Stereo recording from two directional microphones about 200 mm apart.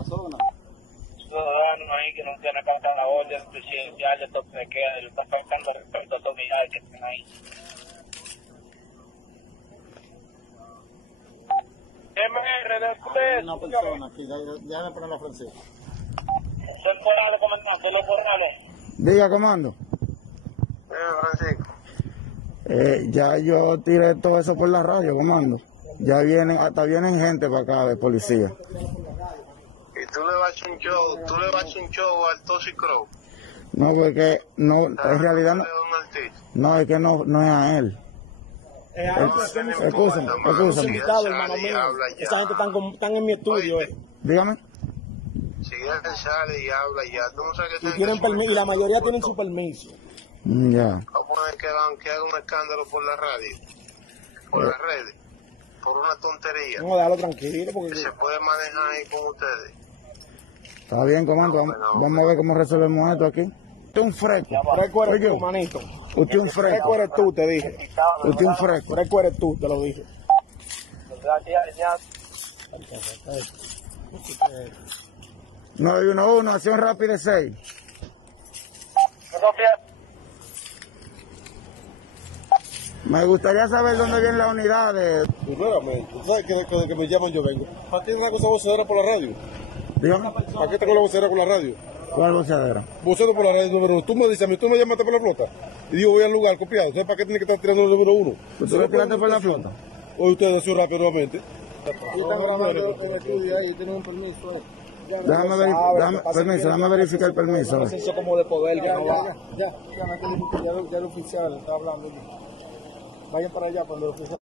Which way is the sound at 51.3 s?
60° left (ahead or behind).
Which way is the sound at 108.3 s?
35° left (ahead or behind).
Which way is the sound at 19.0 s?
75° left (ahead or behind).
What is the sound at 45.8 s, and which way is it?
Speech, 60° left (ahead or behind).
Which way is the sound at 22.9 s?
90° left.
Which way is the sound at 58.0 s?
60° left (ahead or behind).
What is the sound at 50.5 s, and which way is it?
Speech, 90° left.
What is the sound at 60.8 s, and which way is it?
A man's voice, 70° left (ahead or behind).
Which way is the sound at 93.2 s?
45° left (ahead or behind).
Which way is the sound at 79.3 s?
15° right (ahead or behind).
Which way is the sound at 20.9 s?
65° left (ahead or behind).